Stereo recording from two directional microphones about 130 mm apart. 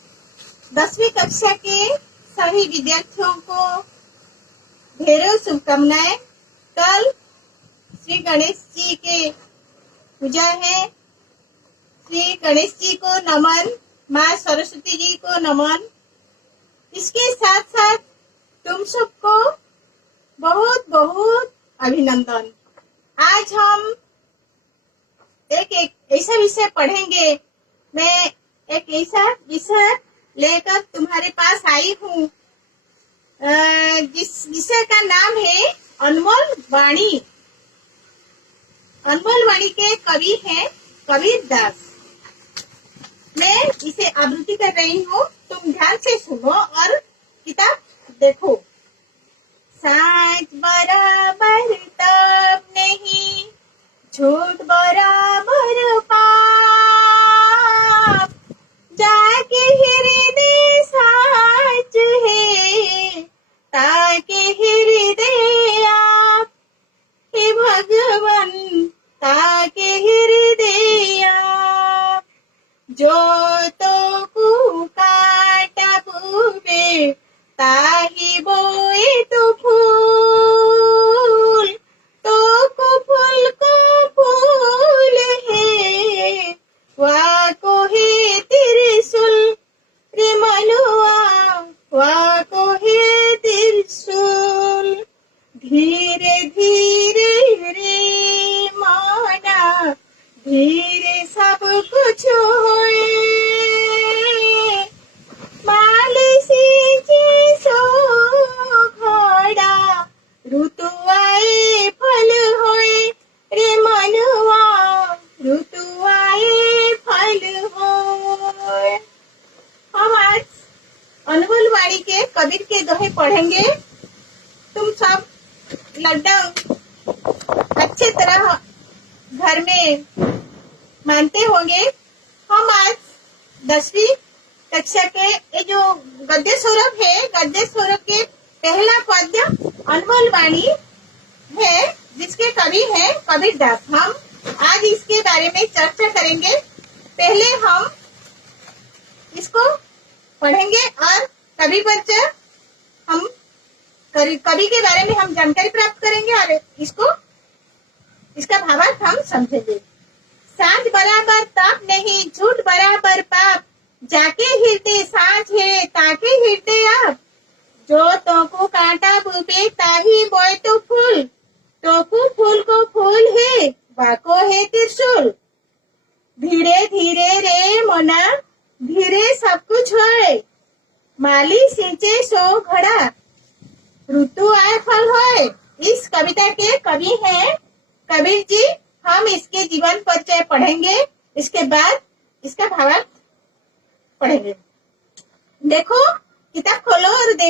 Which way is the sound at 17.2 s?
20° left (ahead or behind).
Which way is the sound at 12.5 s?
50° left (ahead or behind).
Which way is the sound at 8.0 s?
20° left (ahead or behind).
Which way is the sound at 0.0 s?
25° left (ahead or behind).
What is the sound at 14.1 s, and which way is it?
A woman's voice, 20° left (ahead or behind).